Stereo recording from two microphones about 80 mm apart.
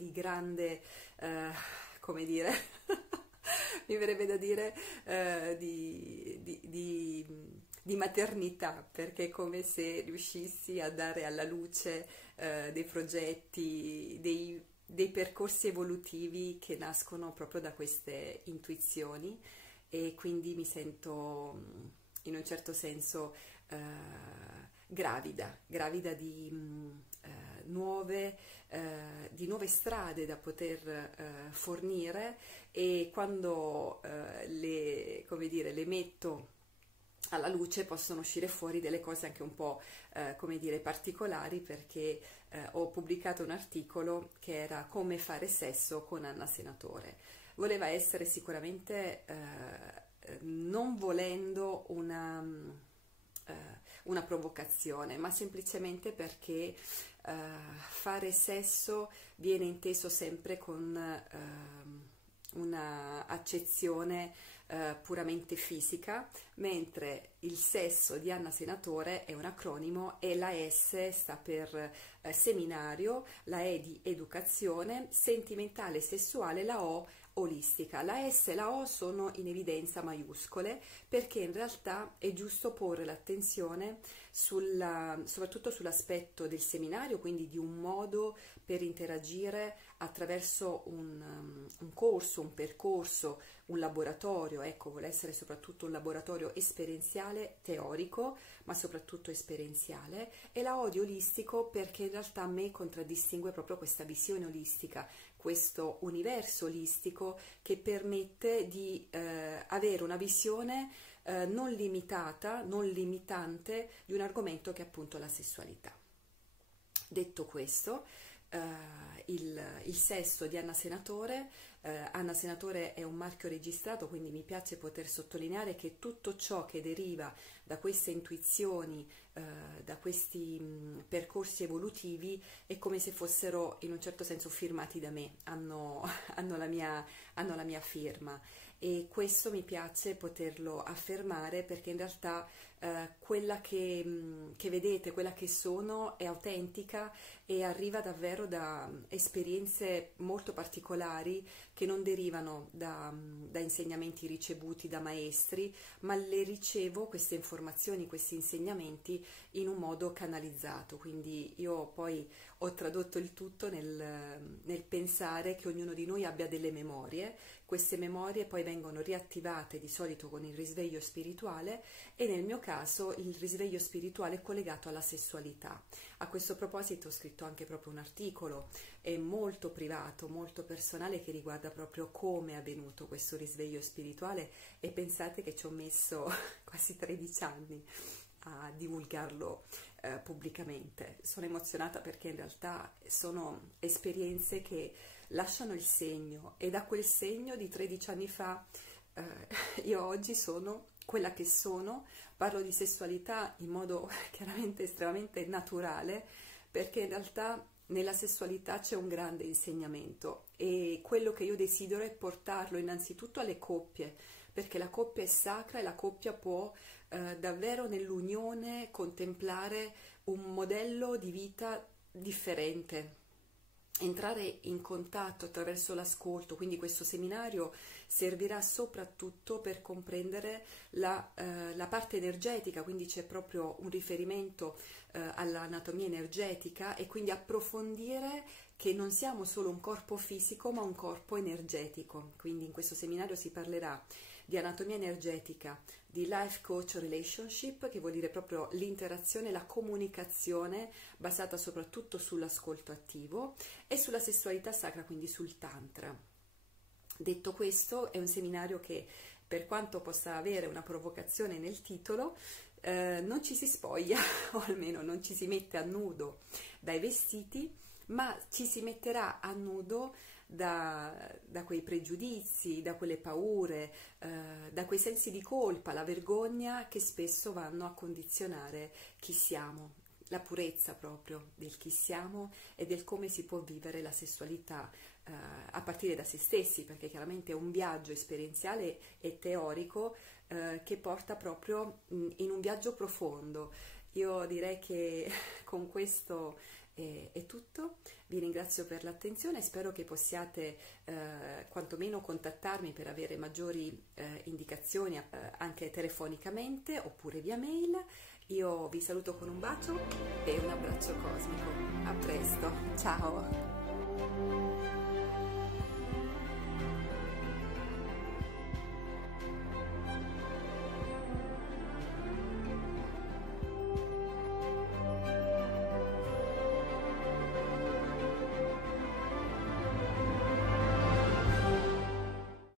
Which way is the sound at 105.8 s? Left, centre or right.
Centre.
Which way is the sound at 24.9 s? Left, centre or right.
Centre.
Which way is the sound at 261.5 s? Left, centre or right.
Centre.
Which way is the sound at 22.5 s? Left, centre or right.
Right.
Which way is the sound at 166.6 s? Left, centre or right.
Centre.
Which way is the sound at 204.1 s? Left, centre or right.
Right.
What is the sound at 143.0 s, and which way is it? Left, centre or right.
Speech, centre.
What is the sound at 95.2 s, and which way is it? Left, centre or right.
Speech, centre.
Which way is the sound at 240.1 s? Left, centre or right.
Right.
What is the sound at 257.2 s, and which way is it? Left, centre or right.
Speech, right.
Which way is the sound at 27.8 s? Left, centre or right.
Centre.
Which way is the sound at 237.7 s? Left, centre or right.
Centre.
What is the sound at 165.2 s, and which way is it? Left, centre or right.
Speech, right.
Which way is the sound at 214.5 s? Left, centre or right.
Centre.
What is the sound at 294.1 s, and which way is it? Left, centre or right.
Speech, centre.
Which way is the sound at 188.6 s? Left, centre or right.
Right.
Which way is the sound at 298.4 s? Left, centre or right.
Right.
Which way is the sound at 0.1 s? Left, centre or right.
Right.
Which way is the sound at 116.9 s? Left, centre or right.
Centre.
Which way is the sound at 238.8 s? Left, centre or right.
Right.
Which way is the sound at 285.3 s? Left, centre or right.
Right.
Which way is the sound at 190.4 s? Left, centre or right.
Right.